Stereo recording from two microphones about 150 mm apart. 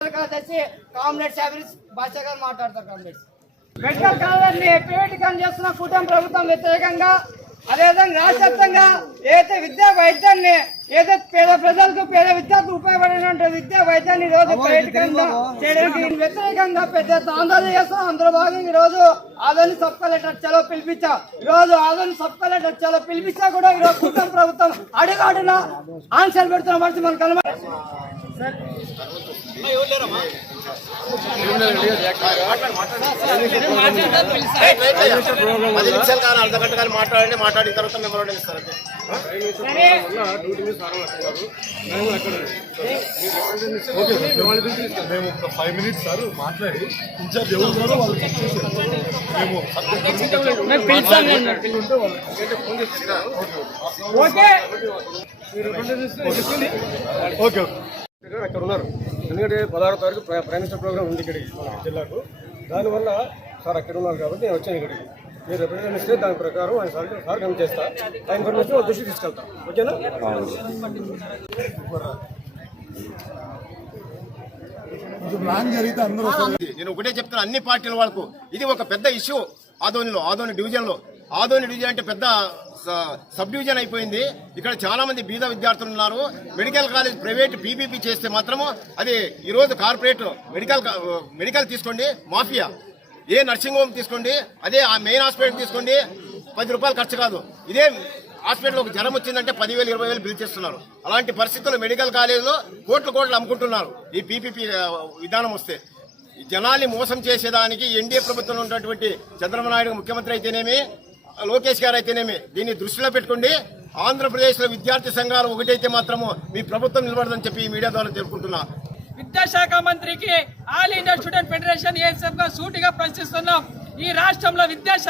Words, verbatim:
Comrades భాష గారు మాట్లాడతారు. కామ్రేడ్స్ మెడికల్ కాలేజీని ప్రైవేటీకరణ చేస్తున్న కూటమి ప్రభుత్వం వ్యతిరేకంగా, అదేవిధంగా రాష్ట్ర వ్యాప్తంగా ఏదైతే విద్యా వైద్యాన్ని ఏదైతే పేద ప్రజలకు పేద విద్యార్థులకు ఉపయోగపడిన విద్యా వైద్యాన్ని ఈ రోజు ప్రైవేటీకరణ చేయడానికి వ్యతిరేకంగా పెద్ద ఆందోళన చేస్తాం. అందులో భాగంగా ఈ రోజు ఆదోని సబ్ కలెక్టర్ చలో పిలిపించా. ఈ రోజు ఆదోని సబ్ కలెక్టర్ చలో పిలిపించా కూడా ఈ రోజు కూటమి ప్రభుత్వం అడుగాడున ఆంక్షలు పెడుతున్న పరిస్థితి మనకు కనబడ. మాట్లాడండి, మాట్లాడిన తర్వాత మెమోరాండం ఇస్తారు. మేము ఒక ఫైవ్ మినిట్స్ సార్ మాట్లాడి ఇన్ఛార్జ్ ఎవరు ఉన్నారో వాళ్ళు మేము ఓకే అక్కడ ఉన్నారు. ఎందుకంటే పదహారో తారీఖు ప్రైమ్ మినిస్టర్ ప్రోగ్రామ్ ఉంది ఇక్కడికి జిల్లాకు. దానివల్ల సార్ అక్కడ ఉన్నారు కాబట్టి నేను వచ్చాను ఇక్కడికి. మీరు రిప్రజెంట్ ఇస్తే దాని ప్రకారం ఆయన సార్ సార్ కమిట్ చేస్తా, ఆ ఇన్ఫర్మేషన్ దృష్టి తీసుకెళ్తా. ఓకేనా? నేను ఒకటే చెప్తాను అన్ని పార్టీల వాళ్ళకు, ఇది ఒక పెద్ద ఇష్యూ ఆదోనిలో, ఆదోని డివిజన్ లో. ఆదోని డివిజన్ అంటే పెద్ద సబ్ డివిజన్ అయిపోయింది. ఇక్కడ చాలా మంది బీద విద్యార్థులు ఉన్నారు. మెడికల్ కాలేజ్ ప్రైవేట్ పీపీపీ చేస్తే మాత్రము అది ఈ రోజు కార్పొరేట్ మెడికల్ మెడికల్ తీసుకోండి మాఫియా, ఏ నర్సింగ్ హోమ్ తీసుకోండి, అదే ఆ మెయిన్ హాస్పిటల్ తీసుకోండి, పది రూపాయలు ఖర్చు కాదు. ఇదే హాస్పిటల్ ఒక జ్వరం వచ్చిందంటే పదివేలు ఇరవై వేలు బిల్ చేస్తున్నారు. అలాంటి పరిస్థితుల్లో మెడికల్ కాలేజీలో కోట్లు కోట్లు అమ్ముకుంటున్నారు ఈ పీపీపీ విధానం వస్తే. జనాల్ని మోసం చేసేదానికి ఎన్డీఏ ప్రభుత్వంలో ఉన్నటువంటి చంద్రబాబు నాయుడు ముఖ్యమంత్రి అయితేనేమి, లోకేష్ గారు అయితేనేమి దీన్ని దృష్టిలో పెట్టుకోండి. ఆంధ్రప్రదేశ్ లో విద్యార్థి సంఘాలు ఒకటైతే మాత్రము మీ ప్రభుత్వం నిలబడదని చెప్పి ఈ మీడియా ద్వారా తెలుపుకుంటున్నా. విద్యాశాఖ మంత్రికి all India student federation ASF గా సూటిగా ప్రశ్నిస్తున్నాం. ఈ రాష్ట్రంలో విద్యాశాఖ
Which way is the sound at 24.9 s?
10° right (ahead or behind).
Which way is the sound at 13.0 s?
60° right (ahead or behind).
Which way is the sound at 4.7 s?
25° right (ahead or behind).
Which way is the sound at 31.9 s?
10° right (ahead or behind).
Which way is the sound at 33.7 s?
90° right.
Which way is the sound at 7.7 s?
50° right (ahead or behind).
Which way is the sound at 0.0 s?
30° right (ahead or behind).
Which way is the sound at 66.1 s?
5° right (ahead or behind).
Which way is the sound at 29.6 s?
40° right (ahead or behind).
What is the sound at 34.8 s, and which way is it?
A man's voice, 25° right (ahead or behind).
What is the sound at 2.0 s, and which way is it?
A man's voice, 40° right (ahead or behind).